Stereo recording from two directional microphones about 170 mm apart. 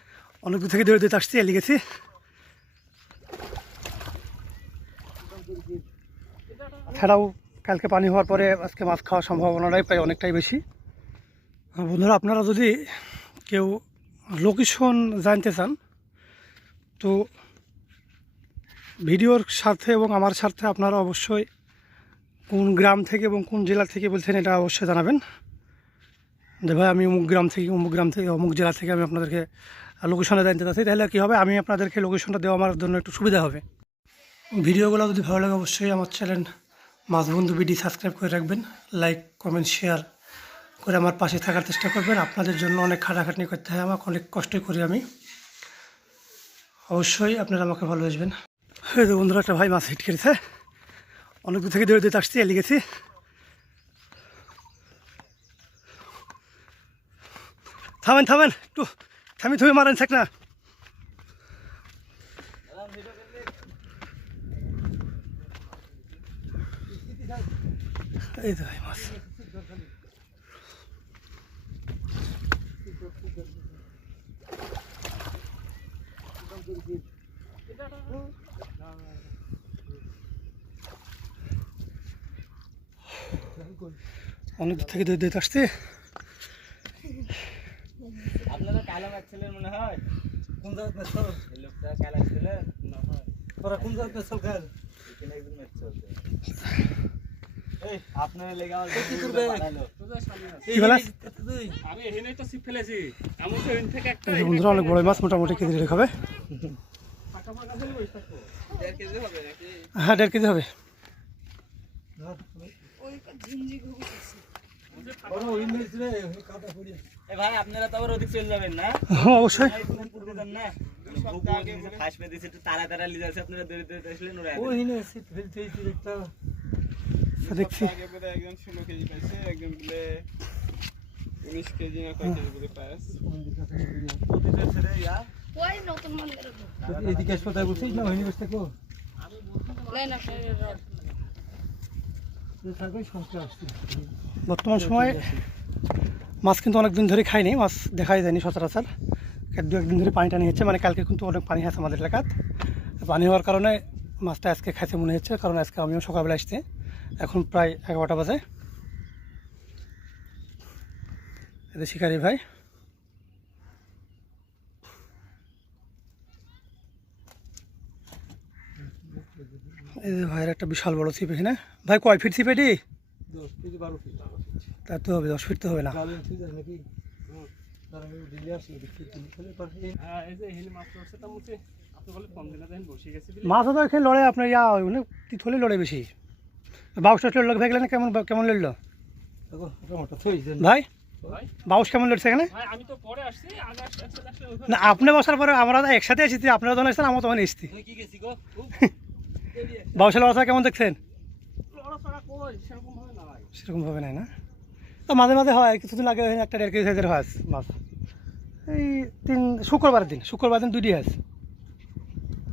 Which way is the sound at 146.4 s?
Centre (ahead or behind).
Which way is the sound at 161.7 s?
10° left (ahead or behind).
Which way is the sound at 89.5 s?
45° left (ahead or behind).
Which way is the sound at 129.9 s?
55° right (ahead or behind).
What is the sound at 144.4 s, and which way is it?
Speech, 15° left (ahead or behind).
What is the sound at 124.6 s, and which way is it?
Speech, 15° left (ahead or behind).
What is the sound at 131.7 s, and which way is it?
Speech, 45° right (ahead or behind).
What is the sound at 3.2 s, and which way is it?
Boat, 5° left (ahead or behind).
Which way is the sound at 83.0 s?
Centre (ahead or behind).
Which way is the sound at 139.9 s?
45° right (ahead or behind).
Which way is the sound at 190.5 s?
5° left (ahead or behind).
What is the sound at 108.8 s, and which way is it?
Speech, 55° right (ahead or behind).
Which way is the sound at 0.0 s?
Centre (ahead or behind).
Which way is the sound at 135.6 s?
50° right (ahead or behind).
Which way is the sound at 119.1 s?
30° right (ahead or behind).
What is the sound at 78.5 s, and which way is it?
Boat, 10° left (ahead or behind).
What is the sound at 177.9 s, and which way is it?
Speech, 25° left (ahead or behind).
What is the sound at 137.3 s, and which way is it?
Speech, 25° left (ahead or behind).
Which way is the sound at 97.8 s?
20° left (ahead or behind).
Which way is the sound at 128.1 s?
55° right (ahead or behind).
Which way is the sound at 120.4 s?
55° right (ahead or behind).